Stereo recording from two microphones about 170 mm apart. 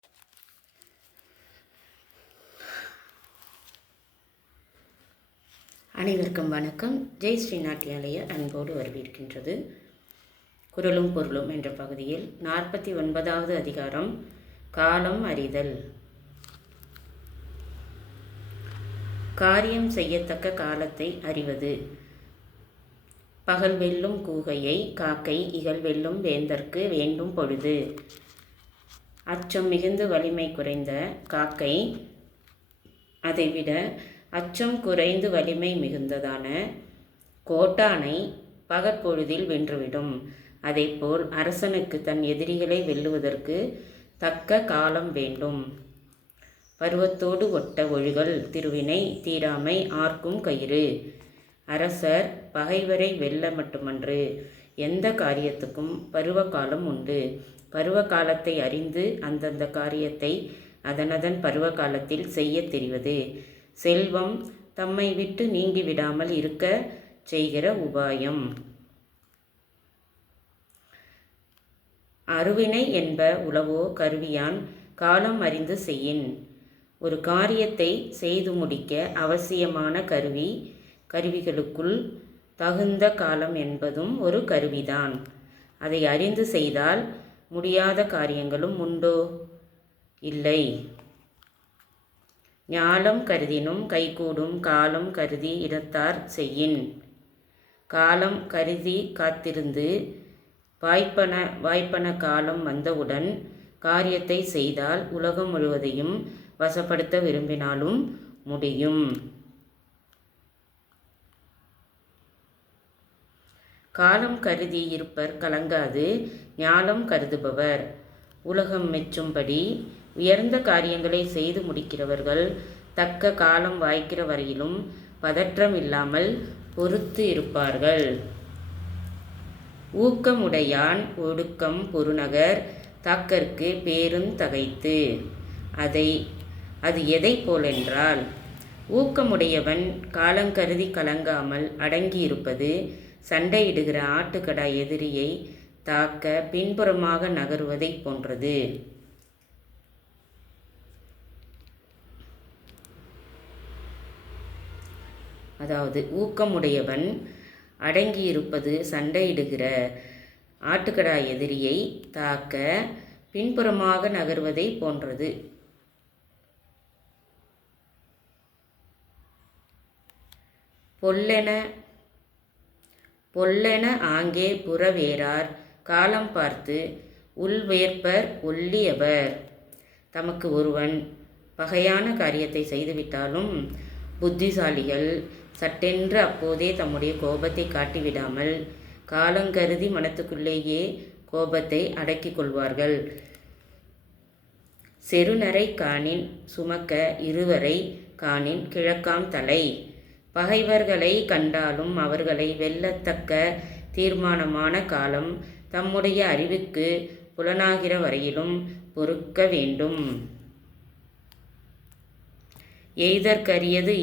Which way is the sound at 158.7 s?
20° right (ahead or behind).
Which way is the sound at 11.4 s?
65° left (ahead or behind).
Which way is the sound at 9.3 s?
15° right (ahead or behind).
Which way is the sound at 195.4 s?
60° left (ahead or behind).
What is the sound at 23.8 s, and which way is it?
Speech, 15° right (ahead or behind).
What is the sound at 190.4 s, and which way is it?
Speech, 65° left (ahead or behind).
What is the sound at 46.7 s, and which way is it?
Speech, 15° right (ahead or behind).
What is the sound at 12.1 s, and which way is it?
A woman's voice, 15° right (ahead or behind).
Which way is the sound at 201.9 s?
15° right (ahead or behind).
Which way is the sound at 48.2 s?
15° right (ahead or behind).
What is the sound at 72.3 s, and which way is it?
A woman's voice, 15° right (ahead or behind).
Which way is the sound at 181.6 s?
60° left (ahead or behind).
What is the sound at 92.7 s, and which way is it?
A woman's voice, 15° right (ahead or behind).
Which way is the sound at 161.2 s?
65° left (ahead or behind).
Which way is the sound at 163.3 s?
20° right (ahead or behind).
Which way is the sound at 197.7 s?
15° right (ahead or behind).